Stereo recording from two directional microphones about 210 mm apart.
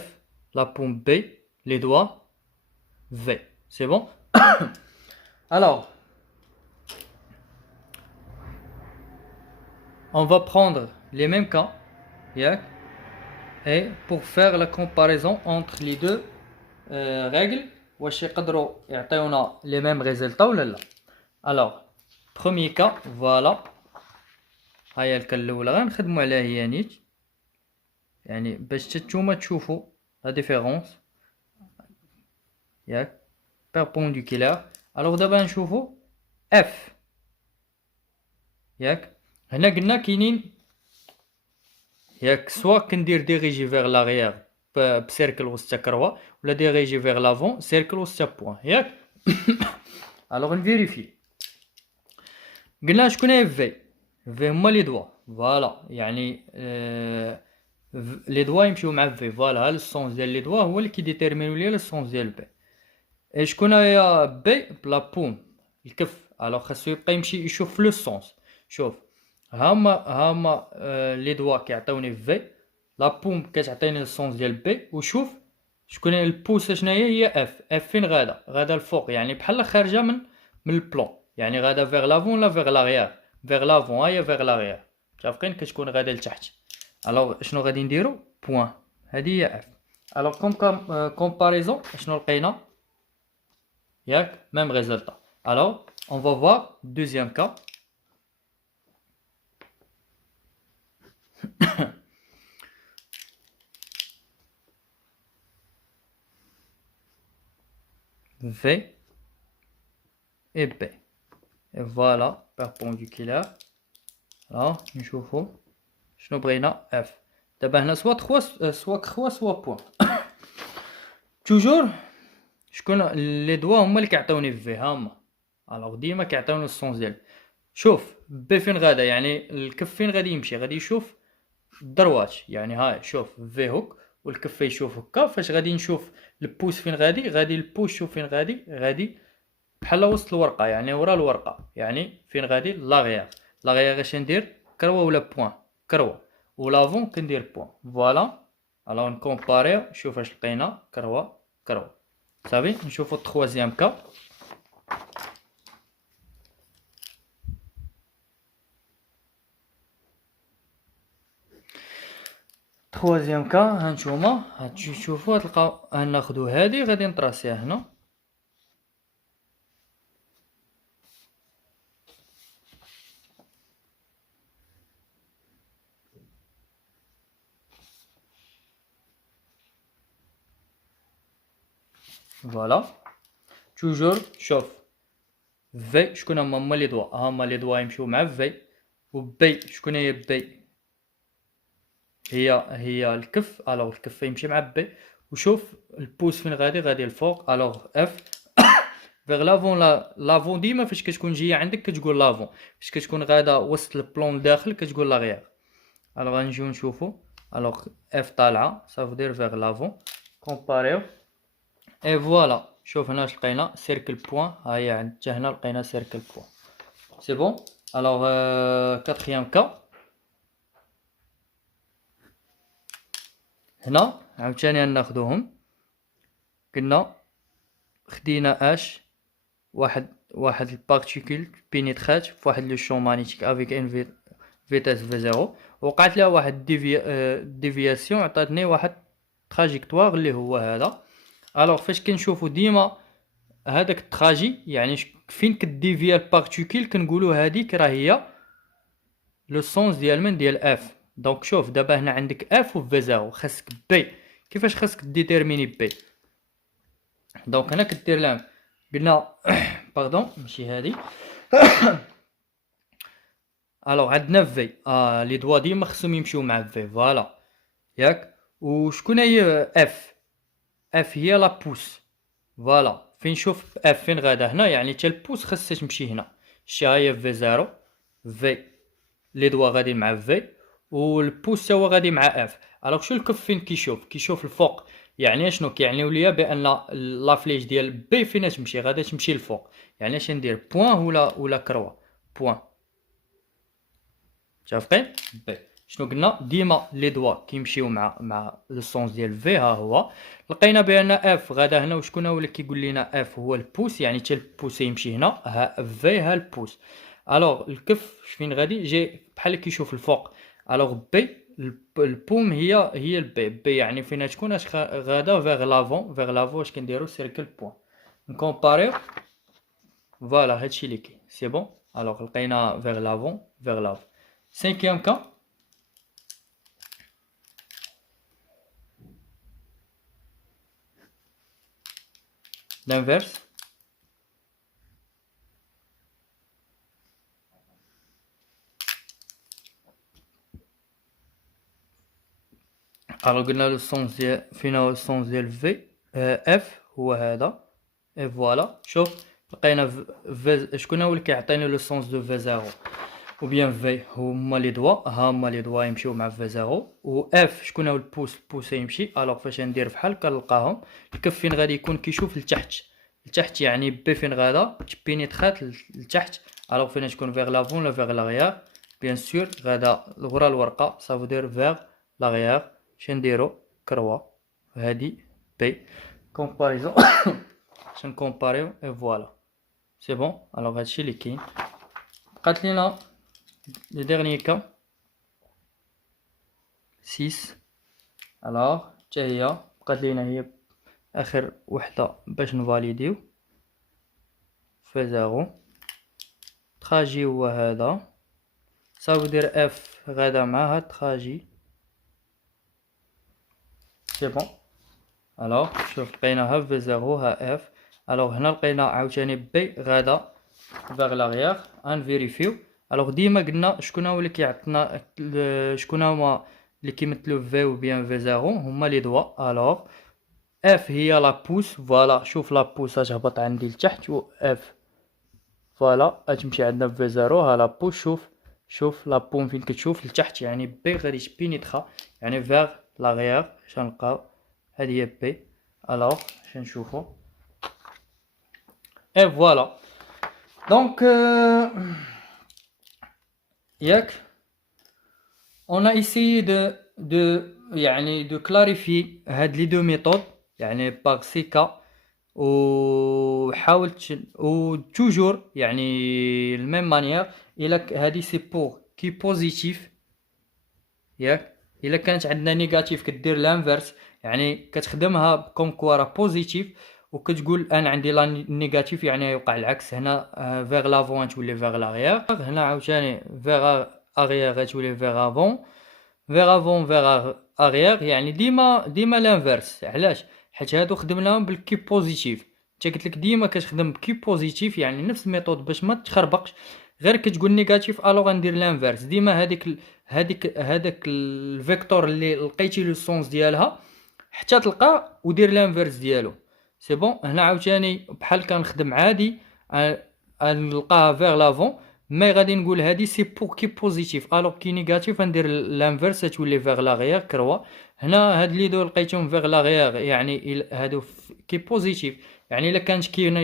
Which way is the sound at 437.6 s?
30° left (ahead or behind).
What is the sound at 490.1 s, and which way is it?
Speech, 30° left (ahead or behind).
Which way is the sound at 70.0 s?
40° left (ahead or behind).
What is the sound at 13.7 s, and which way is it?
Speech, 50° left (ahead or behind).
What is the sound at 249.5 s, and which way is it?
Speech, 40° left (ahead or behind).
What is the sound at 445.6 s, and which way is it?
Speech, 30° left (ahead or behind).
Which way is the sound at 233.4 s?
45° left (ahead or behind).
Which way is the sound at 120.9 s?
25° left (ahead or behind).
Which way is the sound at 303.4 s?
40° left (ahead or behind).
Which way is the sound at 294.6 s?
40° left (ahead or behind).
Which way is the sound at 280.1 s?
35° left (ahead or behind).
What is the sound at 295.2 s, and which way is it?
Speech, 25° left (ahead or behind).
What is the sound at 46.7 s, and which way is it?
Speech, 35° left (ahead or behind).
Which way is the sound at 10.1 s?
35° left (ahead or behind).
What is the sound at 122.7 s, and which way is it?
Speech, 40° left (ahead or behind).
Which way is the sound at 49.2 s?
30° left (ahead or behind).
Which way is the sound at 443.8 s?
30° left (ahead or behind).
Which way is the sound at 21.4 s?
25° left (ahead or behind).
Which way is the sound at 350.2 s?
40° left (ahead or behind).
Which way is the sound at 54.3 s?
35° left (ahead or behind).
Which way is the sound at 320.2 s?
35° left (ahead or behind).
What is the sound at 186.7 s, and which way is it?
Speech, 40° left (ahead or behind).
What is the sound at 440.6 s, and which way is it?
Speech, 15° left (ahead or behind).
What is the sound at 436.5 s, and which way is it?
Speech, 10° left (ahead or behind).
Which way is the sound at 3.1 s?
35° left (ahead or behind).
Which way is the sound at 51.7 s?
30° left (ahead or behind).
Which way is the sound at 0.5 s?
35° left (ahead or behind).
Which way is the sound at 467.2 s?
30° left (ahead or behind).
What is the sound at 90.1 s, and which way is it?
Speech, 20° left (ahead or behind).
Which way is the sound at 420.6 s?
40° left (ahead or behind).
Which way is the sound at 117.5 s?
45° left (ahead or behind).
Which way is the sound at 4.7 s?
20° left (ahead or behind).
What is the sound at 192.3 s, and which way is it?
Speech, 40° left (ahead or behind).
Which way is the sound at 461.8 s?
45° left (ahead or behind).